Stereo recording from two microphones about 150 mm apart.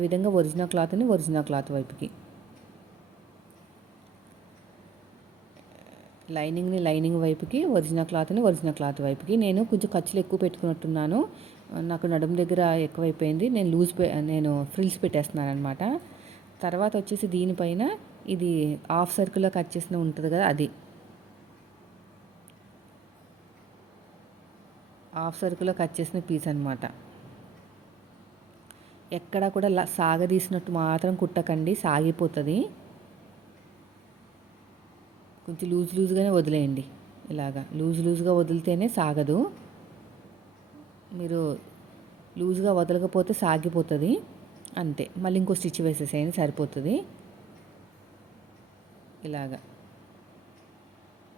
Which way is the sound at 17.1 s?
40° right (ahead or behind).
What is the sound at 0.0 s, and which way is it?
Speech, 45° right (ahead or behind).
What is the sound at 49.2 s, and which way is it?
A woman's voice, 45° right (ahead or behind).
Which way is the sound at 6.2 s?
45° right (ahead or behind).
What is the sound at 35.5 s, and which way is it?
A woman's voice, 45° right (ahead or behind).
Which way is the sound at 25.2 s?
45° right (ahead or behind).